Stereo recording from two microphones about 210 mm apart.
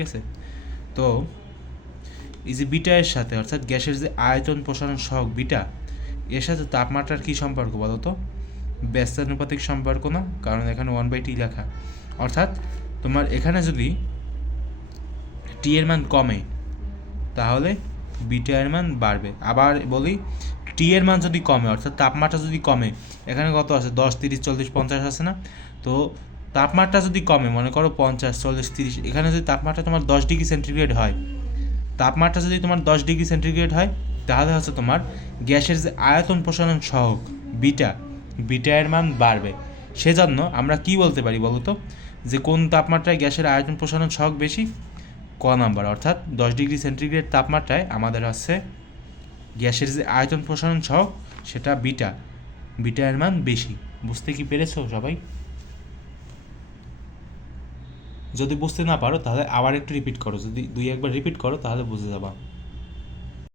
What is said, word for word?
ঠিক আছে। তো এই যে বিটা এর সাথে অর্থাৎ গ্যাসের যে আয়তন প্রসারণ সহগ বিটা এর সাথে তাপমাত্রার কী সম্পর্ক বলো তো? ব্যস্তানুপাতিক সম্পর্ক না, কারণ এখানে ওয়ান বাই টি লেখা। অর্থাৎ তোমার এখানে যদি টি এর মান কমে তাহলে বিটা এর মান বাড়বে। আবার বলি, টি এর মান যদি কমে অর্থাৎ তাপমাত্রা যদি কমে, এখানে কত আছে দশ তিরিশ চল্লিশ পঞ্চাশ আছে না, তো তাপমাত্রা যদি কমে মনে করো পঞ্চাশ চল্লিশ তিরিশ, এখানে যদি তাপমাত্রা তোমার দশ ডিগ্রি সেন্টিগ্রেড হয়, তাপমাত্রা যদি তোমার দশ ডিগ্রি সেন্টিগ্রেড হয় তাহলে হচ্ছে তোমার গ্যাসের যে আয়তন প্রসারণ সহগ বিটা বিটা এর মান বাড়বে। সেজন্য আমরা কি বলতে পারি বলো তো, যে কোন তাপমাত্রায় গ্যাসের আয়তন প্রসারণ সহগ বেশি? ক নাম্বার, অর্থাৎ দশ ডিগ্রি সেন্টিগ্রেড তাপমাত্রায় আমাদের হচ্ছে গ্যাসের যে আয়তন প্রসারণ সহগ সেটা বিটা বিটা এর মান বেশি। বুঝতে কি পেরেছো সবাই? যদি বুঝতে না পারো তাহলে আবার একটু রিপিট করো, যদি দুই একবার রিপিট করো তাহলে বুঝে যাবা।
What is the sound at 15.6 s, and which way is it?
Speech, 50° left (ahead or behind).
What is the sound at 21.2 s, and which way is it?
Speech, 55° left (ahead or behind).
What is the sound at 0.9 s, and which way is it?
Speech, 50° left (ahead or behind).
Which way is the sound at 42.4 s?
50° left (ahead or behind).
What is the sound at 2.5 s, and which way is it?
Speech, 50° left (ahead or behind).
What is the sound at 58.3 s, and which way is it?
Speech, 30° left (ahead or behind).